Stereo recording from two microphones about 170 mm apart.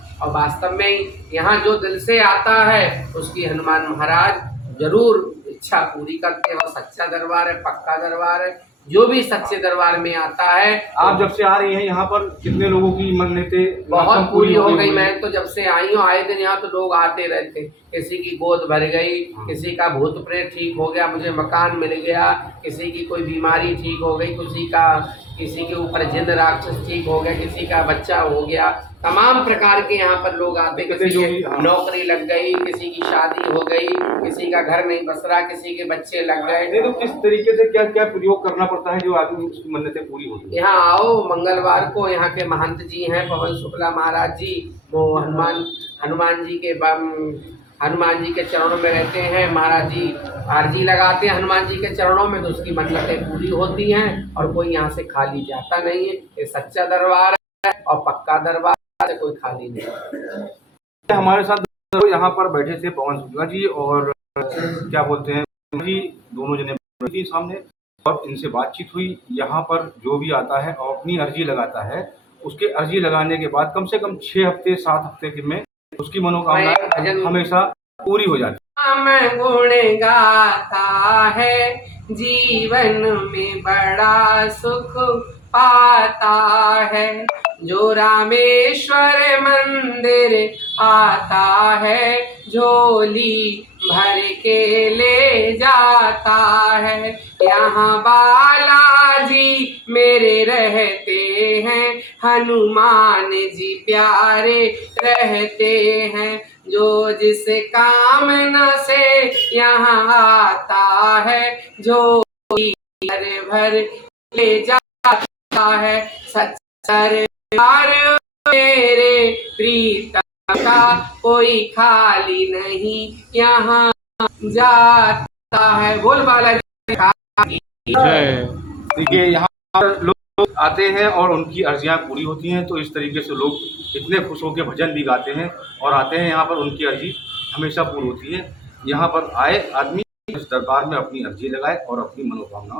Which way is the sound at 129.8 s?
5° right (ahead or behind).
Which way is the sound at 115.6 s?
20° left (ahead or behind).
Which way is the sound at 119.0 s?
20° left (ahead or behind).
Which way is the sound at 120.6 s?
20° left (ahead or behind).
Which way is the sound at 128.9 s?
30° right (ahead or behind).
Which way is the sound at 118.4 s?
20° left (ahead or behind).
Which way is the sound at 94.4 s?
15° left (ahead or behind).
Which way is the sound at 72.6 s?
10° left (ahead or behind).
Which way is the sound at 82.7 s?
15° left (ahead or behind).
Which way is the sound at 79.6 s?
15° left (ahead or behind).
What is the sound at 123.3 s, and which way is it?
Speech, 20° left (ahead or behind).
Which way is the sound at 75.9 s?
10° left (ahead or behind).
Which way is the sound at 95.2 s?
15° left (ahead or behind).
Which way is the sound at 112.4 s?
20° left (ahead or behind).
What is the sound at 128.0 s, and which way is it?
Speech, 10° right (ahead or behind).